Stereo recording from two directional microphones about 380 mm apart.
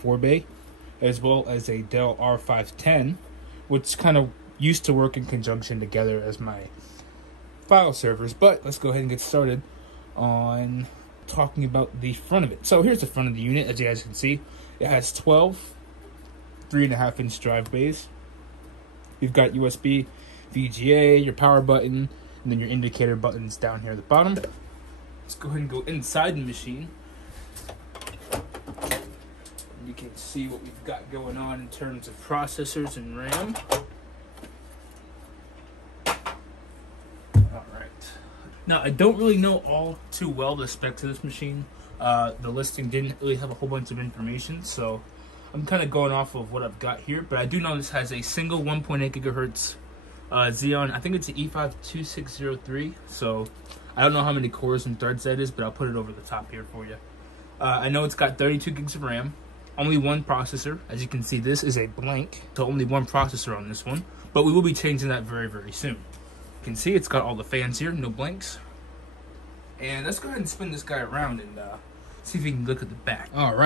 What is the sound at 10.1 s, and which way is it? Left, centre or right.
Speech, right.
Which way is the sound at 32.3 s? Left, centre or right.
Centre.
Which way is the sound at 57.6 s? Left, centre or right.
Centre.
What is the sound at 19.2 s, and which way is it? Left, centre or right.
Speech, centre.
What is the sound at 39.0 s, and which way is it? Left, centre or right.
A man's voice, left.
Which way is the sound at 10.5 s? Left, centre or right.
Centre.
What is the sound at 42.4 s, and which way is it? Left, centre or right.
Speech, centre.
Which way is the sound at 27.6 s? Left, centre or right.
Centre.